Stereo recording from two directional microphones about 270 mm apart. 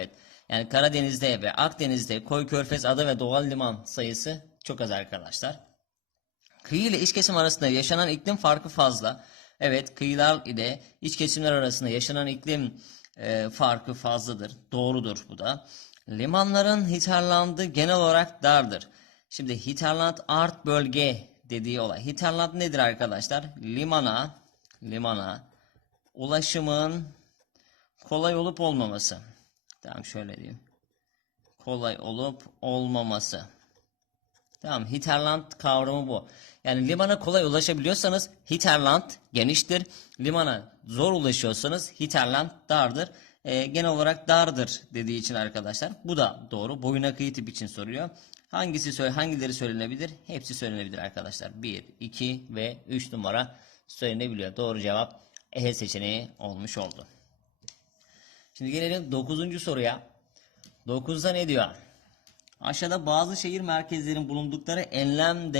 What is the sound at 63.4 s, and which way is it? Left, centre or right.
Speech, left.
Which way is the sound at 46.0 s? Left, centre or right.
Left.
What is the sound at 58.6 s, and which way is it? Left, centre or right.
Speech, left.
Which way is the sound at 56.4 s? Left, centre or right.
Left.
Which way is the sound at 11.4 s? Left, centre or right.
Left.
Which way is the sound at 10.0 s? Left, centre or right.
Left.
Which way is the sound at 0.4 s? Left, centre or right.
Left.